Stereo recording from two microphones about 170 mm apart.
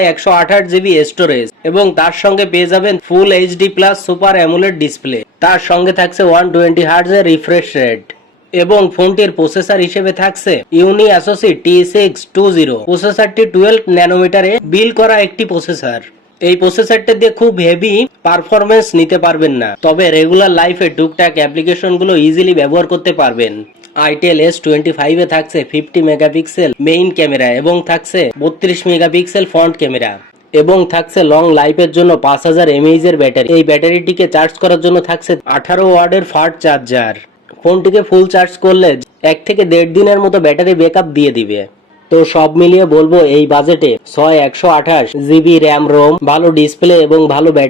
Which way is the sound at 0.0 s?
50° left (ahead or behind).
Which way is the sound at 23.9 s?
55° left (ahead or behind).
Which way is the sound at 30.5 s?
40° left (ahead or behind).